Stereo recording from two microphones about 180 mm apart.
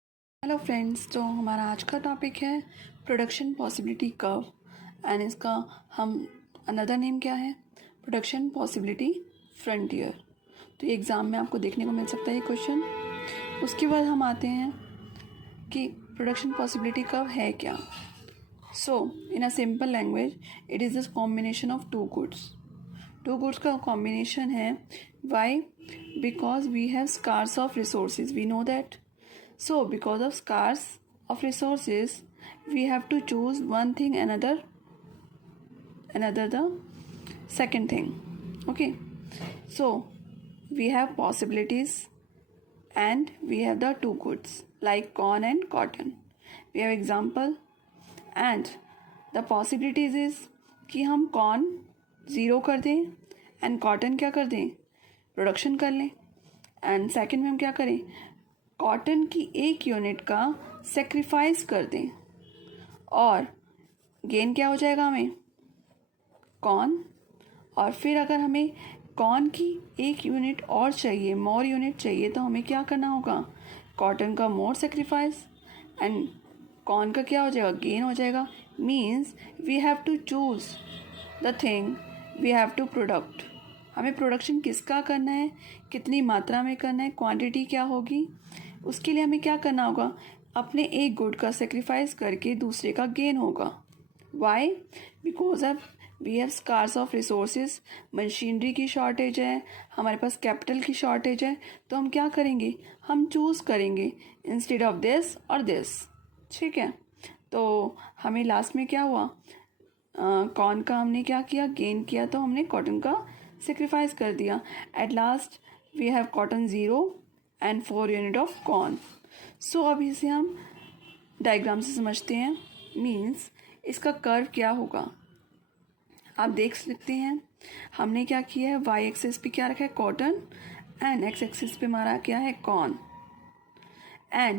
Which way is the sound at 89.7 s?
45° right (ahead or behind).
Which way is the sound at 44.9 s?
50° right (ahead or behind).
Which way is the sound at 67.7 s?
45° right (ahead or behind).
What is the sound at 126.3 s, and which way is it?
Speech, 55° right (ahead or behind).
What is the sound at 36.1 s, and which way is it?
A woman's voice, 55° right (ahead or behind).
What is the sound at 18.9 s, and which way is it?
Speech, 45° right (ahead or behind).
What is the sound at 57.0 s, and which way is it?
Speech, 50° right (ahead or behind).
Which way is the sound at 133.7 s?
55° right (ahead or behind).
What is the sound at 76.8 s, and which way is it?
Speech, 45° right (ahead or behind).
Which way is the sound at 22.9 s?
45° right (ahead or behind).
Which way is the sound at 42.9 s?
50° right (ahead or behind).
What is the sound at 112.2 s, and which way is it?
A woman's voice, 45° right (ahead or behind).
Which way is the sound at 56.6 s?
50° right (ahead or behind).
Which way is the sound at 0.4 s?
40° right (ahead or behind).